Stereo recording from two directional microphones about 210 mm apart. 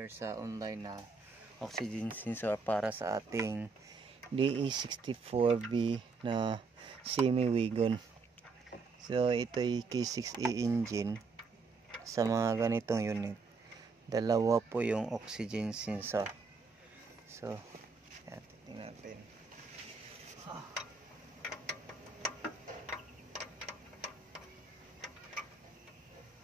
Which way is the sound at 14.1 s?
15° right (ahead or behind).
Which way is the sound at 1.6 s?
5° left (ahead or behind).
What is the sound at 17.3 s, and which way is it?
Speech, 10° right (ahead or behind).